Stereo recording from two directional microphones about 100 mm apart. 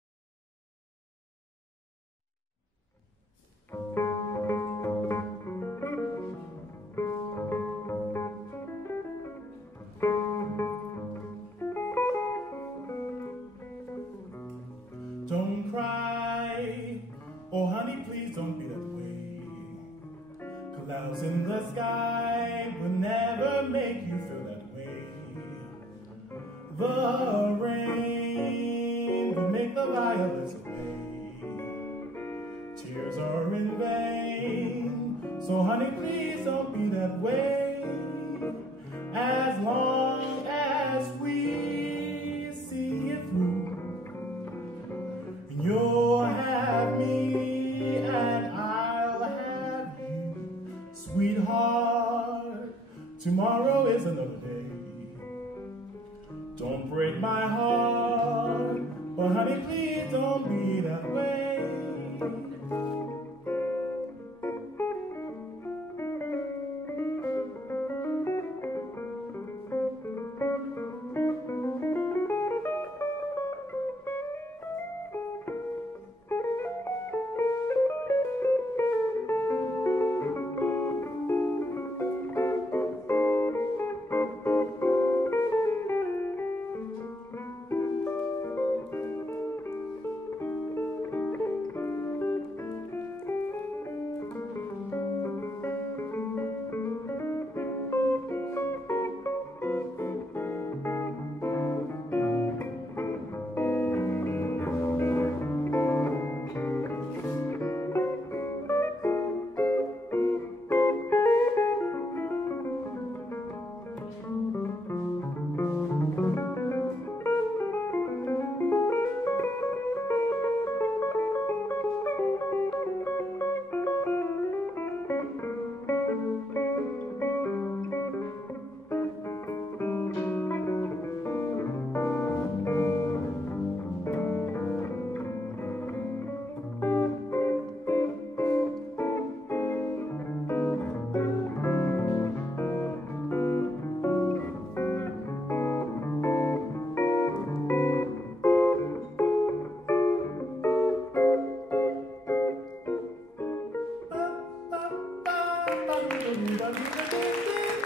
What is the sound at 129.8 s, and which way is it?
Music, 20° left (ahead or behind).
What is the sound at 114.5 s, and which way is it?
Music, 25° left (ahead or behind).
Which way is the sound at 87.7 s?
25° left (ahead or behind).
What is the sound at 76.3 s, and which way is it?
Music, 25° left (ahead or behind).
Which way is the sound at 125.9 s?
25° left (ahead or behind).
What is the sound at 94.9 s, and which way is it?
Music, 25° left (ahead or behind).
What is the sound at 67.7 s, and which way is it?
Music, 25° left (ahead or behind).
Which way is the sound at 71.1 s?
25° left (ahead or behind).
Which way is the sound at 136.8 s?
25° left (ahead or behind).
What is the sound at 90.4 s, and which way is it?
Music, 20° left (ahead or behind).